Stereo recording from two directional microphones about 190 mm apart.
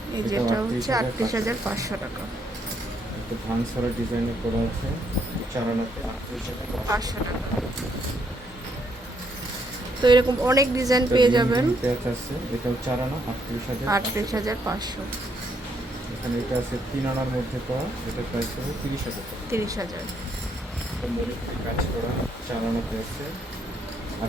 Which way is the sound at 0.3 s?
20° right (ahead or behind).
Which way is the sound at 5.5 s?
15° right (ahead or behind).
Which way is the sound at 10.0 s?
25° right (ahead or behind).